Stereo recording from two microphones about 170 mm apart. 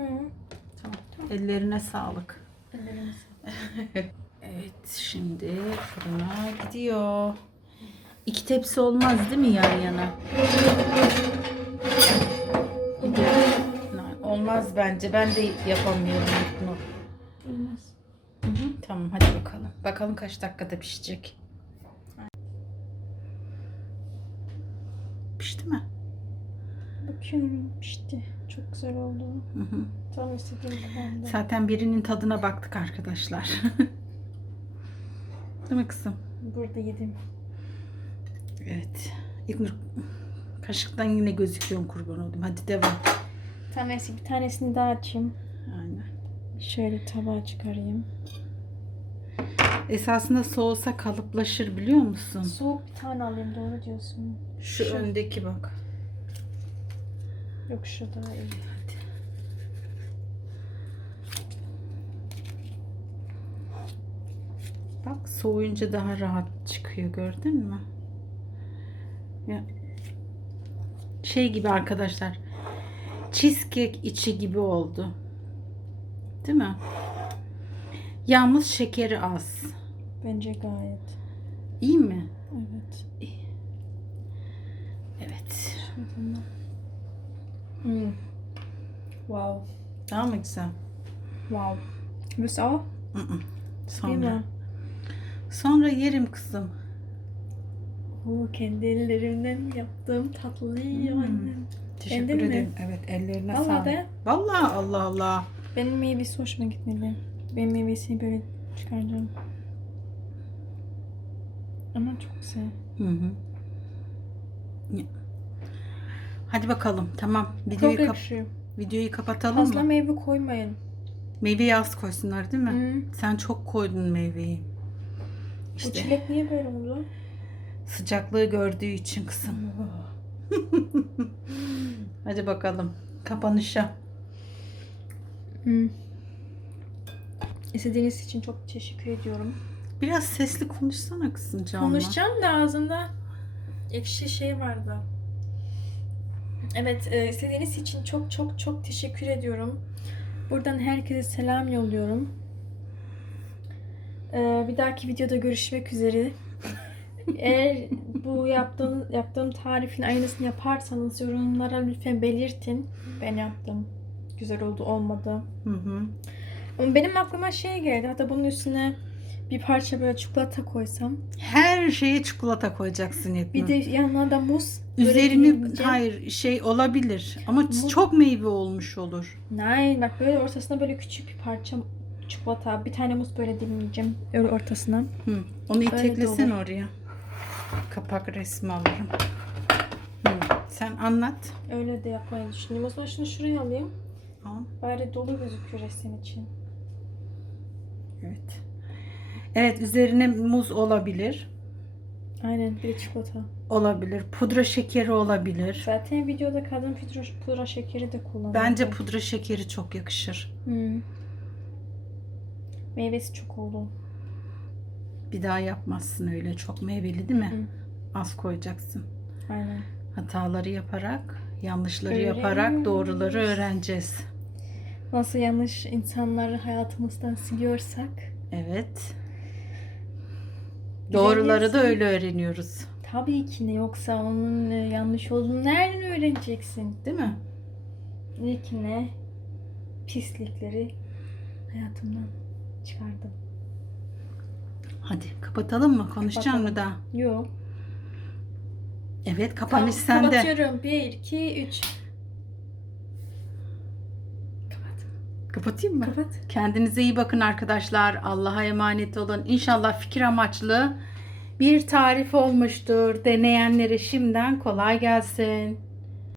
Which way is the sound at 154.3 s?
30° left (ahead or behind).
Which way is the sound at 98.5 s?
55° left (ahead or behind).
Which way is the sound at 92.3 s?
50° left (ahead or behind).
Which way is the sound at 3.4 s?
5° left (ahead or behind).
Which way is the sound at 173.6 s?
50° left (ahead or behind).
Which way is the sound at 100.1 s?
50° left (ahead or behind).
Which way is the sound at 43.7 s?
50° left (ahead or behind).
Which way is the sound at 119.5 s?
55° left (ahead or behind).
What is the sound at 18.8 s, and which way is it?
Speech, 5° right (ahead or behind).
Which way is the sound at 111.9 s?
40° left (ahead or behind).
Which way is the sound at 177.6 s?
Centre (ahead or behind).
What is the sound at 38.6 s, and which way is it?
Speech, centre (ahead or behind).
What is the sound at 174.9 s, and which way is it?
Speech, centre (ahead or behind).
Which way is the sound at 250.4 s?
70° left (ahead or behind).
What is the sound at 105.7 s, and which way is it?
Speech, 50° left (ahead or behind).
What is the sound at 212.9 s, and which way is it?
Speech, 45° left (ahead or behind).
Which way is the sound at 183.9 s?
65° left (ahead or behind).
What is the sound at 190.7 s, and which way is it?
Speech, centre (ahead or behind).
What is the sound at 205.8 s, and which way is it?
Speech, 40° left (ahead or behind).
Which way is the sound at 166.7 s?
50° left (ahead or behind).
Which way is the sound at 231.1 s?
Centre (ahead or behind).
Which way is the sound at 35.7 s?
5° right (ahead or behind).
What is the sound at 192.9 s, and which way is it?
Speech, 35° left (ahead or behind).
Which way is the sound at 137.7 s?
65° left (ahead or behind).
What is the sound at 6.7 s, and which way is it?
Speech, centre (ahead or behind).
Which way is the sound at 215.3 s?
5° right (ahead or behind).